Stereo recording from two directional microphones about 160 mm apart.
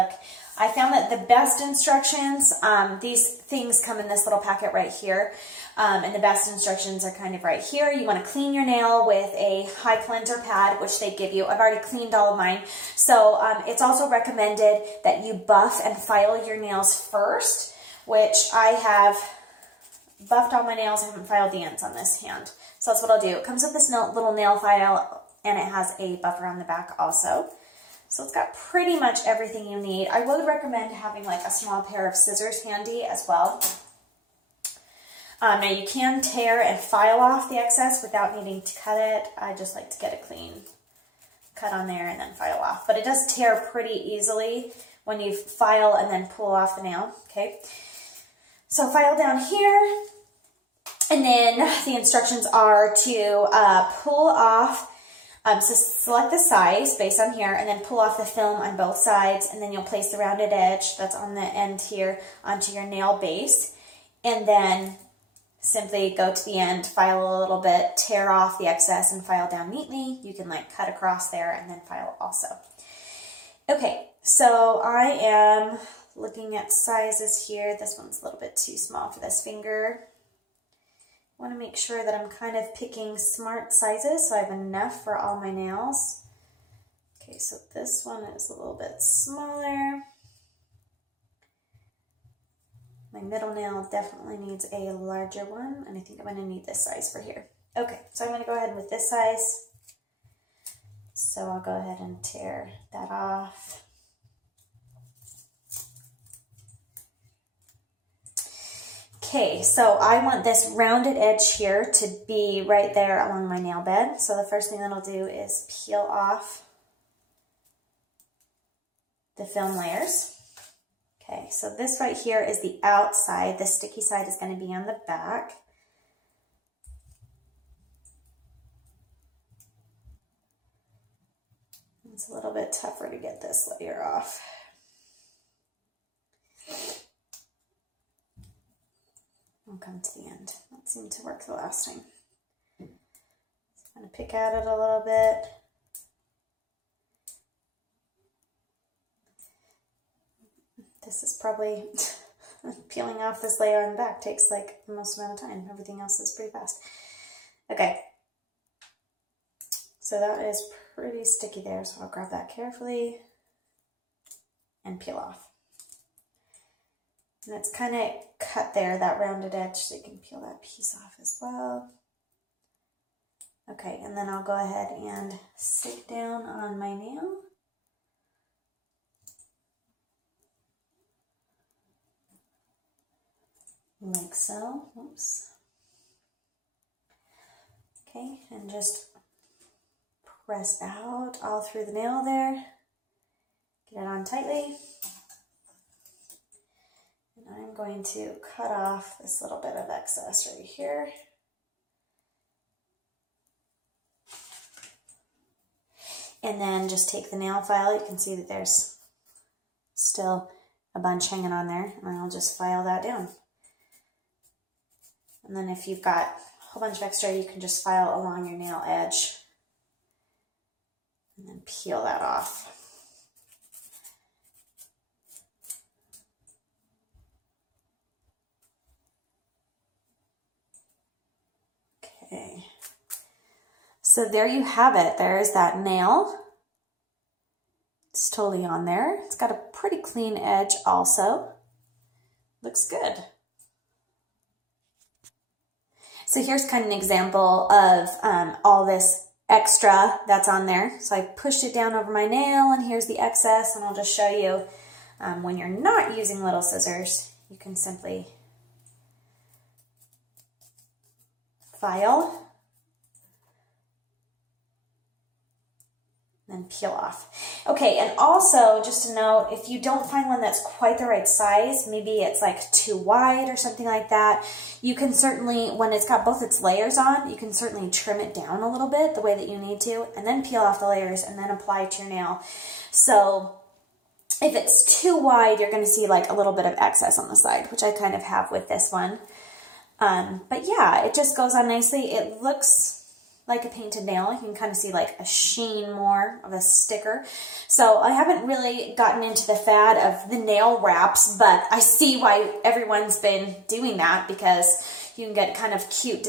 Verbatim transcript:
I found that the best instructions, um, these things come in this little packet right here, um, and the best instructions are kind of right here. You want to clean your nail with a high cleanser pad, which they give you. I've already cleaned all of mine. So um, it's also recommended that you buff and file your nails first, which I have buffed all my nails. I haven't filed the ends on this hand. So that's what I'll do. It comes with this little nail file, and it has a buffer on the back also. So it's got pretty much everything you need. I would recommend having like a small pair of scissors handy as well. Um, now you can tear and file off the excess without needing to cut it. I just like to get a clean cut on there and then file off. But it does tear pretty easily when you file and then pull off the nail, okay? So file down here, and then the instructions are to uh, pull off. Um, so select the size based on here, and then pull off the film on both sides, and then you'll place the rounded edge that's on the end here onto your nail base, and then simply go to the end, file a little bit, tear off the excess, and file down neatly. You can like cut across there and then file also. Okay, so I am looking at sizes here. This one's a little bit too small for this finger. I want to make sure that I'm kind of picking smart sizes so I have enough for all my nails. Okay, so this one is a little bit smaller. My middle nail definitely needs a larger one, and I think I'm going to need this size for here. Okay, so I'm going to go ahead with this size. So I'll go ahead and tear that off. Okay, so I want this rounded edge here to be right there along my nail bed. So the first thing that I'll do is peel off the film layers. Okay, so this right here is the outside. The sticky side is going to be on the back. It's a little bit tougher to get this layer off. I'll come to the end. That seemed to work the last time. So I'm going to pick at it a little bit. This is probably, peeling off this layer on the back takes like the most amount of time. Everything else is pretty fast. Okay. So that is pretty sticky there, so I'll grab that carefully and peel off. And it's kind of cut there, that rounded edge, so you can peel that piece off as well. Okay, and then I'll go ahead and sit down on my nail. Like so. Oops. Okay, and just press out all through the nail there. Get it on tightly. And I'm going to cut off this little bit of excess right here. And then just take the nail file. You can see that there's still a bunch hanging on there. And I'll just file that down. And then if you've got a whole bunch of extra, you can just file along your nail edge. And then peel that off. Okay. So there you have it. There's that nail. It's totally on there. It's got a pretty clean edge also. Looks good. So here's kind of an example of um, all this extra that's on there. So I pushed it down over my nail and here's the excess, and I'll just show you um, when you're not using little scissors, you can simply file and peel off. Okay, and also just to note, if you don't find one that's quite the right size, maybe it's like too wide or something like that, you can certainly, when it's got both its layers on, you can certainly trim it down a little bit the way that you need to, and then peel off the layers and then apply it to your nail. So if it's too wide, you're going to see like a little bit of excess on the side, which I kind of have with this one. Um, but yeah, it just goes on nicely. It looks like a painted nail. You can kind of see like a sheen more of a sticker. So I haven't really gotten into the fad of the nail wraps, but I see why everyone's been doing that, because you can get kind of cute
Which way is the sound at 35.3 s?
10° right (ahead or behind).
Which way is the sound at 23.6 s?
15° right (ahead or behind).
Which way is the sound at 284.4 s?
10° right (ahead or behind).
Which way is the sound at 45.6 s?
15° right (ahead or behind).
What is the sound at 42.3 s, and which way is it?
A woman's voice, 15° right (ahead or behind).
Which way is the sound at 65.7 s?
15° right (ahead or behind).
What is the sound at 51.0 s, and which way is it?
A woman's voice, 15° right (ahead or behind).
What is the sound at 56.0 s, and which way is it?
A woman's voice, 10° right (ahead or behind).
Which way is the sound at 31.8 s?
20° right (ahead or behind).